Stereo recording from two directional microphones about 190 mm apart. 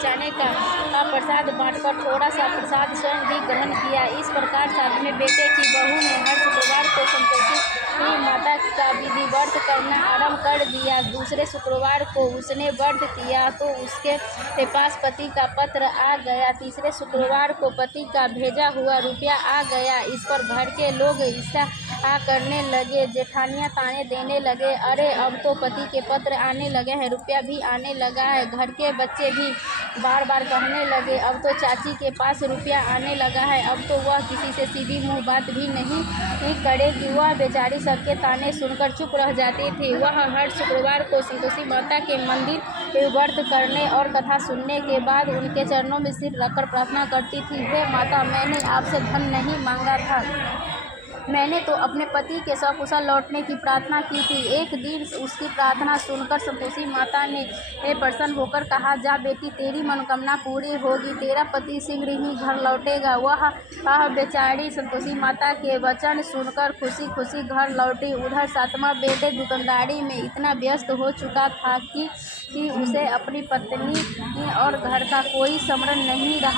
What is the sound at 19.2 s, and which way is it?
Speech, 60° right (ahead or behind).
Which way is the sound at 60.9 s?
20° right (ahead or behind).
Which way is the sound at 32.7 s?
50° right (ahead or behind).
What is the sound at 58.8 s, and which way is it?
A woman's voice, 20° right (ahead or behind).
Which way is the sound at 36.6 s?
45° right (ahead or behind).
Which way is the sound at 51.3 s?
25° right (ahead or behind).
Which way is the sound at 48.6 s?
15° right (ahead or behind).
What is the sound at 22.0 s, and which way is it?
A woman's voice, 50° right (ahead or behind).